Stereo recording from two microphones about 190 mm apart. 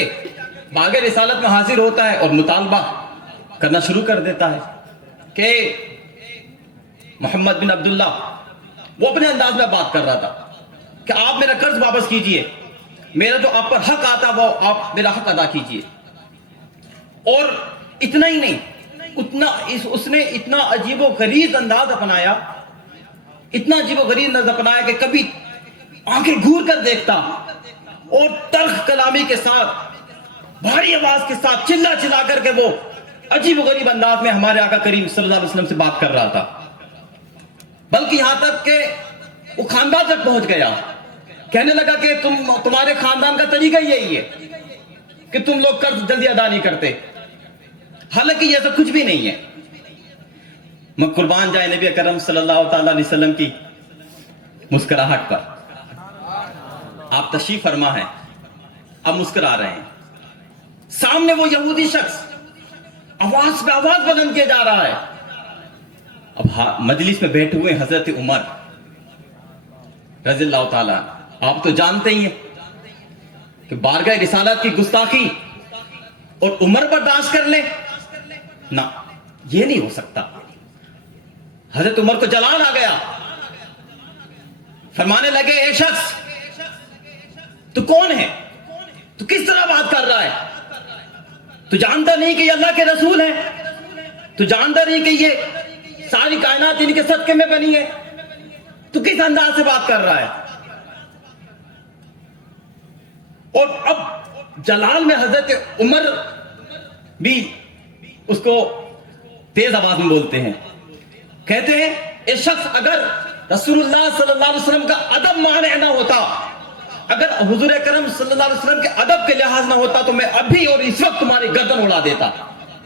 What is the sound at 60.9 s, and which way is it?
A man's voice, 55° right (ahead or behind).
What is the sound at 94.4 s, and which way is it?
A man's voice, 50° right (ahead or behind).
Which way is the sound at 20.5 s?
55° right (ahead or behind).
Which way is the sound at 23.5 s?
55° right (ahead or behind).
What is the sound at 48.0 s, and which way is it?
A man's voice, 55° right (ahead or behind).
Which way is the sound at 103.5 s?
55° right (ahead or behind).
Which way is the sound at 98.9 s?
55° right (ahead or behind).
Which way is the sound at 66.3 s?
55° right (ahead or behind).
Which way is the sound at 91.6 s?
50° right (ahead or behind).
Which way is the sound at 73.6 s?
55° right (ahead or behind).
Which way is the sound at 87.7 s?
55° right (ahead or behind).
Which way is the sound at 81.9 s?
55° right (ahead or behind).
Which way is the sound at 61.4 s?
55° right (ahead or behind).